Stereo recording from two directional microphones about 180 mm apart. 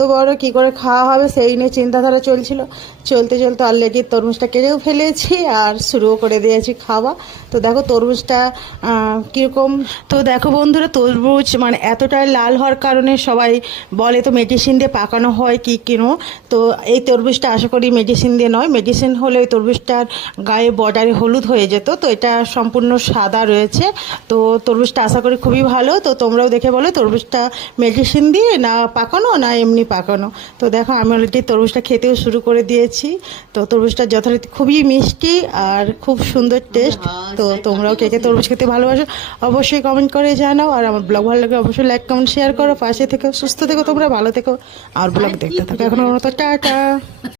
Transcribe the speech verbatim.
বড় কি করে খাওয়া হবে সেই নিয়ে চিন্তাধারা চলছিল। চলতে চলতে অলরেডি তরমুজটা কেটেও ফেলেছি আর শুরুও করে দিয়েছি খাওয়া। তো দেখো তরমুজটা কীরকম, তো দেখো বন্ধুরা তরমুজ মানে এতটাই লাল হওয়ার কারণে সবাই বলে তো মেডিসিন দিয়ে পাকানো হয় কি কেন, তো এই তরমুজটা আশা করি মেডিসিন দিয়ে নয়। মেডিসিন হলে ওই তরমুজটার গায়ে বর্ডারে হলুদ হয়ে যেত, তো এটা সম্পূর্ণ সাদা রয়েছে। তো তরমুজটা আশা করি খুবই ভালো। তো তোমরাও দেখে বলো তরমুজটা মেডিসিন দিয়ে না পাকানো না এমনি পাকানো। তো দেখো আমি অলরেডি তরমুজটা খেতেও শুরু করে দিয়েছি। তো তরমুজটা যথারীতি খুবই মিষ্টি আর খুব সুন্দর টেস্ট। তো তোমরাও কে কে তরমুজ খেতে ভালোবাসো অবশ্যই কমেন্ট করে জানাও। আর আমার ব্লগ ভালো লাগে অবশ্যই লাইক কমেন্ট শেয়ার করো। পাশে থেকো, সুস্থ থেকো, তোমরা ভালো থেকো আর ব্লগ দেখতে থাকো। এখন টাটা।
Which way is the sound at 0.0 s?
20° right (ahead or behind).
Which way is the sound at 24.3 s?
35° right (ahead or behind).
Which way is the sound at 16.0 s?
30° right (ahead or behind).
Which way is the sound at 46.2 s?
45° right (ahead or behind).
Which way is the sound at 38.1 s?
50° right (ahead or behind).